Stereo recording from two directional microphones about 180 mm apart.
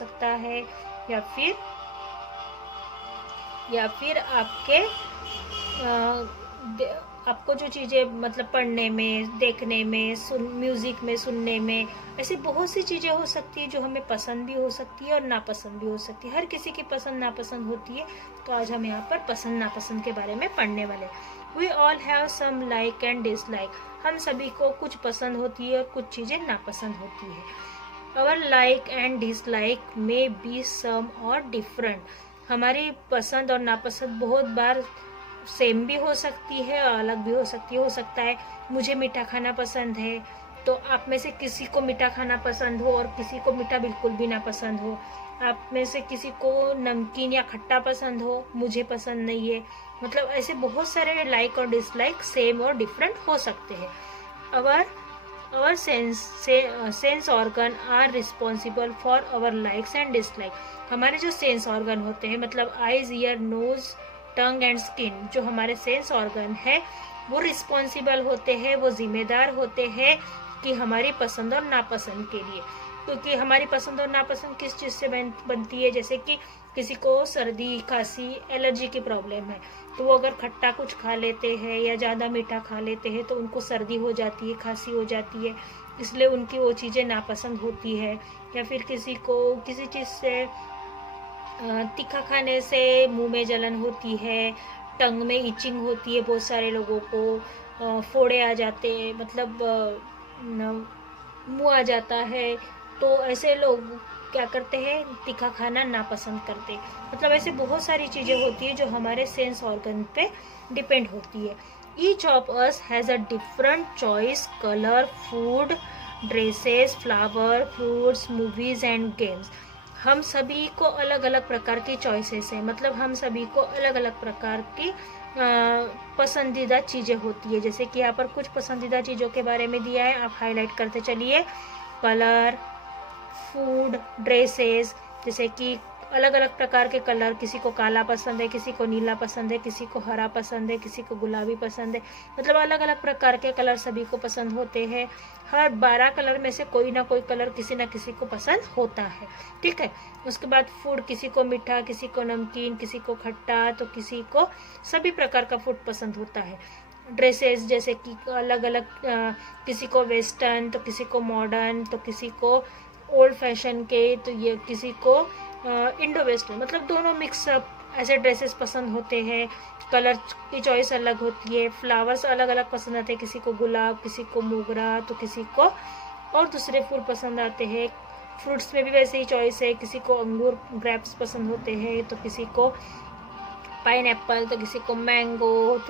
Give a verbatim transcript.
सकता है, या फिर या फिर आपके आ, आपको जो चीज़ें मतलब पढ़ने में, देखने में, सुन म्यूज़िक में सुनने में, ऐसी बहुत सी चीज़ें हो सकती है जो हमें पसंद भी हो सकती है और नापसंद भी हो सकती है। हर किसी की पसंद नापसंद होती है, तो आज हम यहाँ पर पसंद नापसंद के बारे में पढ़ने वाले। We all have some like and dislike. हम सभी को कुछ पसंद होती है और कुछ चीज़ें नापसंद होती है। अवर like and dislike may be some और डिफरेंट। हमारी पसंद और नापसंद बहुत बार सेम भी हो सकती है और अलग भी हो सकती है। हो सकता है मुझे मीठा खाना पसंद है, तो आप में से किसी को मीठा खाना पसंद हो और किसी को मीठा बिल्कुल भी ना पसंद हो। आप में से किसी को नमकीन या खट्टा पसंद हो, मुझे पसंद नहीं है। मतलब ऐसे बहुत सारे लाइक और डिसलाइक सेम और डिफरेंट हो सकते हैं। अवर अवर sense sense organ are responsible for our likes and dislike. हमारे जो सेंस ऑर्गन होते हैं, मतलब eyes, year, knows, tongue and skin, जो हमारे सेंस ऑर्गन है वो रिस्पॉन्सिबल होते हैं, वो जिम्मेदार होते हैं कि हमारी पसंद और नापसंद के लिए। क्योंकि हमारी पसंद और नापसंद किस चीज़ से बनती है, जैसे कि किसी को सर्दी, खांसी, एलर्जी की प्रॉब्लम है, तो वो अगर खट्टा कुछ खा लेते हैं या ज़्यादा मीठा खा लेते हैं तो उनको सर्दी हो जाती है, खांसी हो जाती है, इसलिए उनकी वो चीज़ें नापसंद होती है। या फिर किसी को किसी चीज़ से तीखा खाने से मुंह में जलन होती है, टंग में इचिंग होती है, बहुत सारे लोगों को फोड़े आ जाते हैं, मतलब मुंह आ जाता है, तो ऐसे लोग क्या करते हैं, तीखा खाना नापसंद करते हैं। मतलब ऐसे बहुत सारी चीज़ें होती है जो हमारे सेंस ऑर्गन पे डिपेंड होती है। Each of us has a different choice, colour, food, dresses, flower, fruits, movies and games. हम सभी को अलग अलग प्रकार की चॉइसेस हैं, मतलब हम सभी को अलग अलग प्रकार की पसंदीदा चीज़ें होती है। जैसे कि यहाँ पर कुछ पसंदीदा चीज़ों के बारे में दिया है, आप हाईलाइट करते चलिए। कलर, फूड, ड्रेसेस, जैसे कि अलग अलग प्रकार के कलर, किसी को काला पसंद है, किसी को नीला पसंद है, किसी को हरा पसंद है, किसी को गुलाबी पसंद है, मतलब अलग अलग प्रकार के कलर सभी को पसंद होते हैं। हर बारह कलर में से कोई ना कोई कलर किसी ना किसी को पसंद होता है, ठीक है। उसके बाद फूड, किसी को मीठा, किसी को नमकीन, किसी को खट्टा, तो किसी को सभी प्रकार का फूड पसंद होता है। ड्रेसेस, जैसे कि अलग अलग, किसी को वेस्टर्न, तो किसी को मॉडर्न, तो किसी को ओल्ड फैशन के, तो ये किसी को इंडो वेस्टर्न, मतलब दोनों मिक्सअप ऐसे ड्रेसेस पसंद होते हैं। कलर की चॉइस अलग होती है। फ्लावर्स अलग अलग पसंद आते हैं, किसी को गुलाब, किसी को मोगरा, तो किसी को और दूसरे फूल पसंद आते हैं। फ्रूट्स में भी वैसे ही चॉइस है, किसी को अंगूर, ग्रेप्स पसंद होते हैं, तो किसी को पाइनएप्पल, तो किसी को मैंगो,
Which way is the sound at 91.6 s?
50° right (ahead or behind).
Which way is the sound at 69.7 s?
55° right (ahead or behind).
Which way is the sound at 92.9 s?
50° right (ahead or behind).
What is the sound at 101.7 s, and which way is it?
A woman's voice, 55° right (ahead or behind).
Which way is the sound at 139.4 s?
55° right (ahead or behind).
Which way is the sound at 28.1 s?
55° right (ahead or behind).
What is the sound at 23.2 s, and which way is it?
A woman's voice, 60° right (ahead or behind).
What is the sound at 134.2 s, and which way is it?
A woman's voice, 55° right (ahead or behind).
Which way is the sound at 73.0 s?
55° right (ahead or behind).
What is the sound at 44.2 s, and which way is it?
A woman's voice, 55° right (ahead or behind).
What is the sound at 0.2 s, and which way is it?
A woman's voice, 50° right (ahead or behind).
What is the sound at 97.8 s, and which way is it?
A woman's voice, 50° right (ahead or behind).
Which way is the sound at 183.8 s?
55° right (ahead or behind).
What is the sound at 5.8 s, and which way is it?
A woman's voice, 50° right (ahead or behind).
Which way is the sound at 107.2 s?
55° right (ahead or behind).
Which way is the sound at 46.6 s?
55° right (ahead or behind).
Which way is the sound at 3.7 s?
50° right (ahead or behind).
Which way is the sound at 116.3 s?
55° right (ahead or behind).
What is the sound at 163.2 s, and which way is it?
A woman's voice, 55° right (ahead or behind).